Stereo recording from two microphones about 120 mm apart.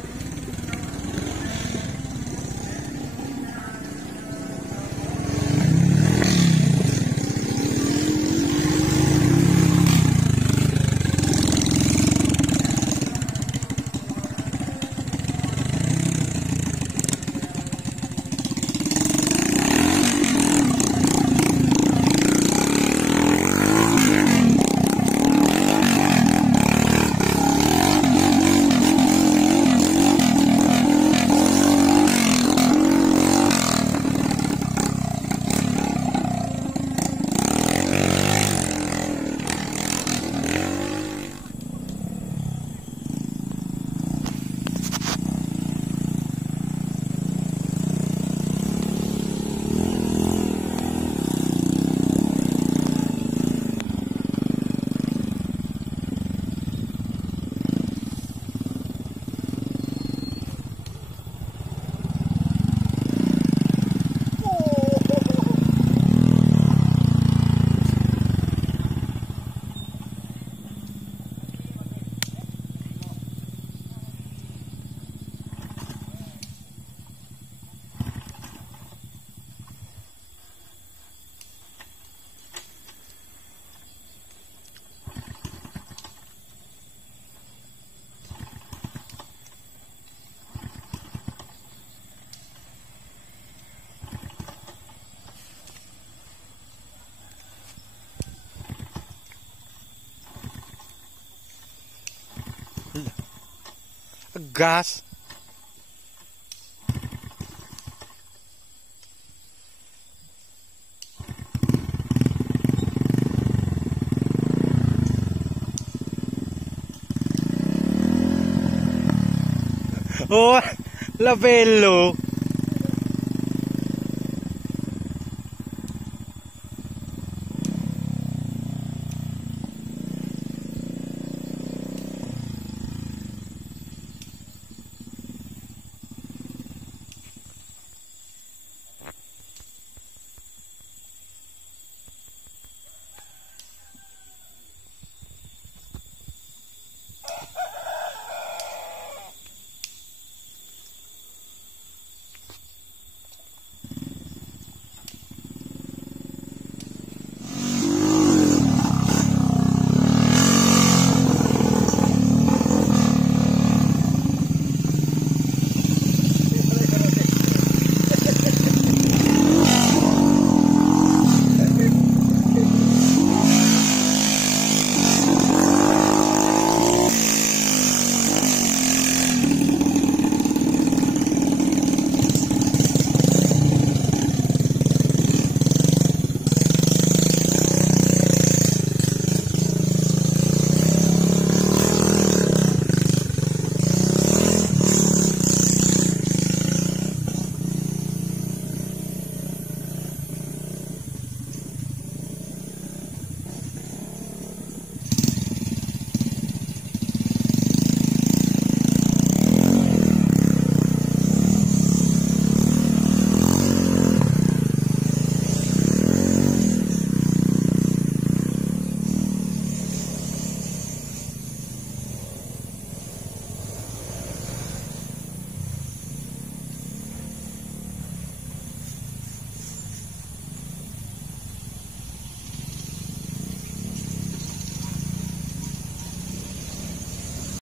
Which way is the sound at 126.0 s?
5° left (ahead or behind).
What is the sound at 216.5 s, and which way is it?
Vehicle, 5° left (ahead or behind).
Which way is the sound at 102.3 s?
15° left (ahead or behind).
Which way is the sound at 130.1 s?
20° left (ahead or behind).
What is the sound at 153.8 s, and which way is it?
Wild animals, 20° left (ahead or behind).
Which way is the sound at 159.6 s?
15° left (ahead or behind).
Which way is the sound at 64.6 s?
25° left (ahead or behind).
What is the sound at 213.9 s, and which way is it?
Vehicle, 20° left (ahead or behind).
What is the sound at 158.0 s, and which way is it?
Vehicle, 15° left (ahead or behind).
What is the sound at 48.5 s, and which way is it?
Vehicle, 20° left (ahead or behind).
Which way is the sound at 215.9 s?
20° left (ahead or behind).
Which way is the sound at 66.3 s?
20° left (ahead or behind).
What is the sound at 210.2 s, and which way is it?
Vehicle, 15° left (ahead or behind).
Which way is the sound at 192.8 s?
20° left (ahead or behind).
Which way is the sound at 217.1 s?
20° left (ahead or behind).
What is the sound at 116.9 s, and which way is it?
Motorcycle, 20° left (ahead or behind).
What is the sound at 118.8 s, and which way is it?
Vehicle, 20° left (ahead or behind).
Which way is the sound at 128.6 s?
15° left (ahead or behind).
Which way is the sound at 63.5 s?
15° left (ahead or behind).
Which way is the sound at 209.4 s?
40° left (ahead or behind).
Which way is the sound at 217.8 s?
5° left (ahead or behind).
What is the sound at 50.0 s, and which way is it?
Motorcycle, 20° left (ahead or behind).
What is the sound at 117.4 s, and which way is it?
Vehicle, 20° left (ahead or behind).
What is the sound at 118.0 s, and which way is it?
Motorcycle, 20° left (ahead or behind).